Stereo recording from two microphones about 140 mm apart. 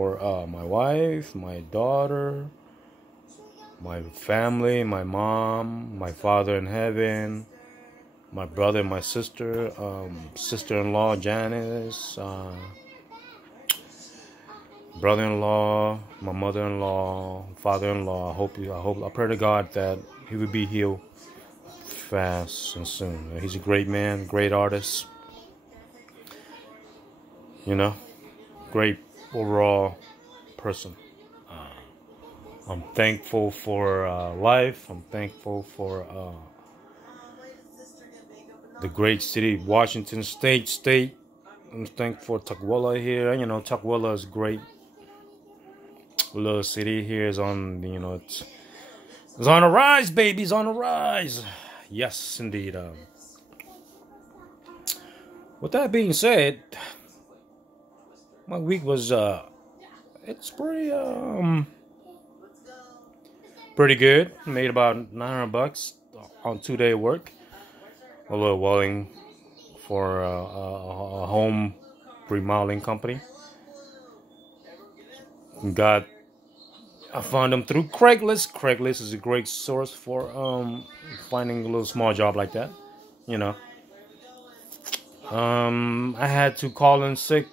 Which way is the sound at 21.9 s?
10° left (ahead or behind).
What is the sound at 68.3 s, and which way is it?
Speech, 10° left (ahead or behind).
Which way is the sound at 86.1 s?
10° left (ahead or behind).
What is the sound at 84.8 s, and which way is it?
Scissors, 10° left (ahead or behind).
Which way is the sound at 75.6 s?
10° left (ahead or behind).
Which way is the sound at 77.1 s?
10° left (ahead or behind).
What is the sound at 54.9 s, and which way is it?
Music, centre (ahead or behind).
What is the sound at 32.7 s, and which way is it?
Speech, 10° left (ahead or behind).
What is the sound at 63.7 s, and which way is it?
Speech, 5° left (ahead or behind).